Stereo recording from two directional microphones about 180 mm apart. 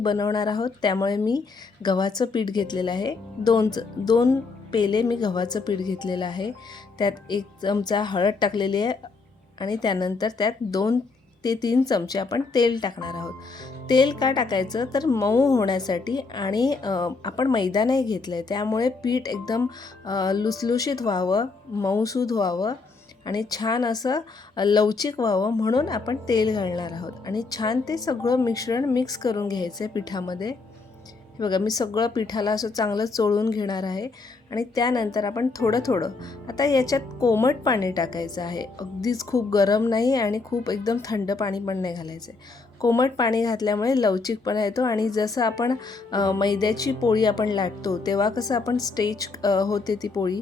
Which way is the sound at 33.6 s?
20° left (ahead or behind).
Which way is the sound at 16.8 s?
20° left (ahead or behind).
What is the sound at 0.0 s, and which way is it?
Speech, 20° left (ahead or behind).